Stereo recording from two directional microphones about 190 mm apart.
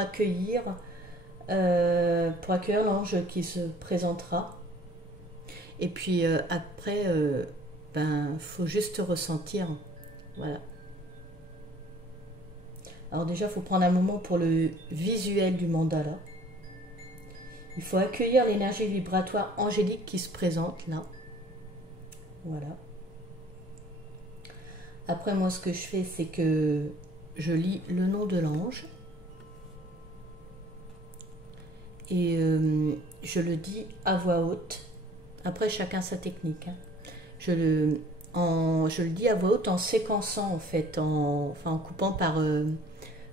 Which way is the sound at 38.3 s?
55° right (ahead or behind).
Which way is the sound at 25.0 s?
50° right (ahead or behind).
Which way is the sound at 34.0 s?
50° right (ahead or behind).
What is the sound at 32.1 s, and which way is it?
Speech, 55° right (ahead or behind).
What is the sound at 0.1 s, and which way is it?
Speech, 50° right (ahead or behind).